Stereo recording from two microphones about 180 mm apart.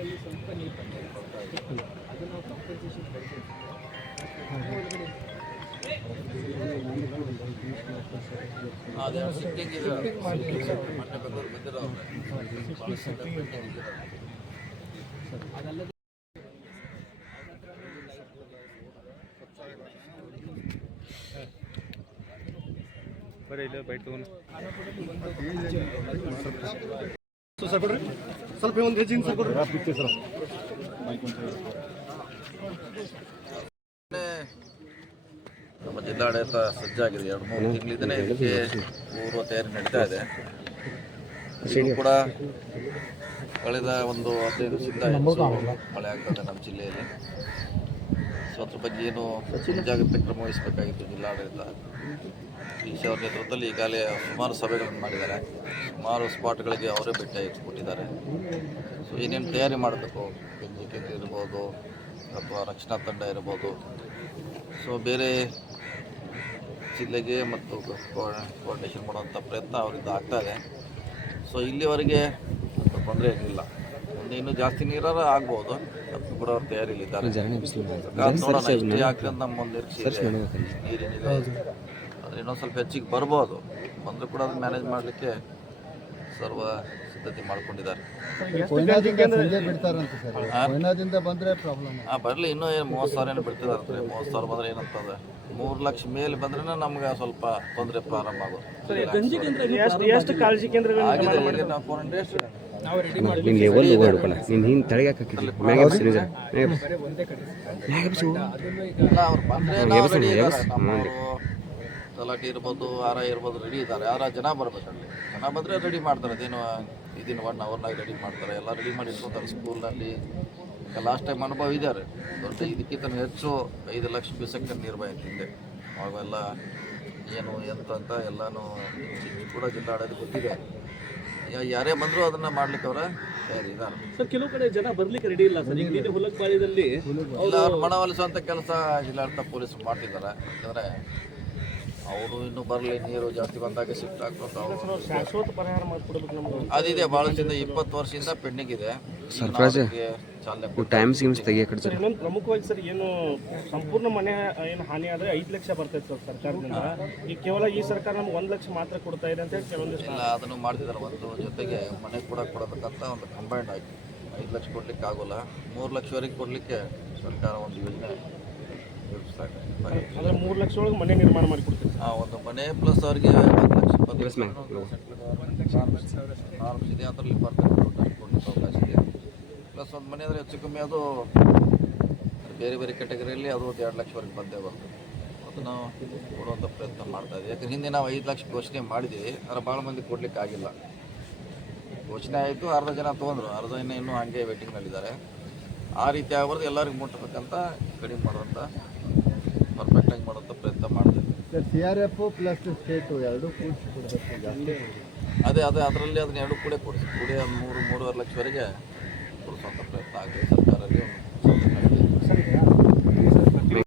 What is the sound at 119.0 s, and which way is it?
Speech, 5° right (ahead or behind).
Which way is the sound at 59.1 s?
5° right (ahead or behind).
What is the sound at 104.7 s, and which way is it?
Speech, 55° right (ahead or behind).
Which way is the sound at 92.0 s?
5° right (ahead or behind).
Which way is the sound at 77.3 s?
30° right (ahead or behind).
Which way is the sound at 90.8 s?
30° left (ahead or behind).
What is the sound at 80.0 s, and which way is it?
Speech, 40° right (ahead or behind).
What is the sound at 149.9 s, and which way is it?
A man's voice, 5° right (ahead or behind).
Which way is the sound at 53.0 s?
Centre (ahead or behind).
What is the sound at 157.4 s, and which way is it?
Speech, 45° right (ahead or behind).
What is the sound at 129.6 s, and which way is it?
Speech, 10° right (ahead or behind).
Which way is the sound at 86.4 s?
5° right (ahead or behind).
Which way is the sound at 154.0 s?
50° right (ahead or behind).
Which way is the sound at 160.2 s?
5° right (ahead or behind).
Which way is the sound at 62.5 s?
5° right (ahead or behind).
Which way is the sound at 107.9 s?
50° right (ahead or behind).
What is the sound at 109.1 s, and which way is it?
Speech, 15° right (ahead or behind).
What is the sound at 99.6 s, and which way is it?
A man's voice, 60° right (ahead or behind).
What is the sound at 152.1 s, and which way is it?
Speech, 45° right (ahead or behind).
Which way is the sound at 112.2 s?
5° right (ahead or behind).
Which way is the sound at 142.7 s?
5° right (ahead or behind).